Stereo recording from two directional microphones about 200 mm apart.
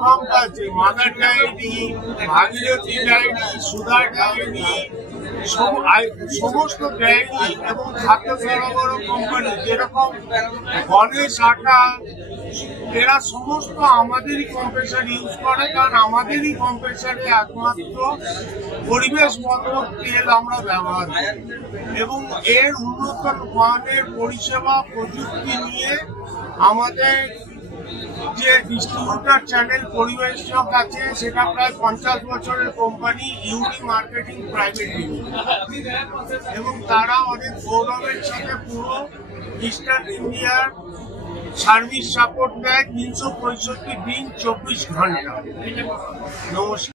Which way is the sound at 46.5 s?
10° right (ahead or behind).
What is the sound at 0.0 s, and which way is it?
A man's voice, 5° right (ahead or behind).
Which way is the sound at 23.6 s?
20° right (ahead or behind).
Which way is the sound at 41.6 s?
Centre (ahead or behind).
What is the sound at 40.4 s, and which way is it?
Speech, 10° left (ahead or behind).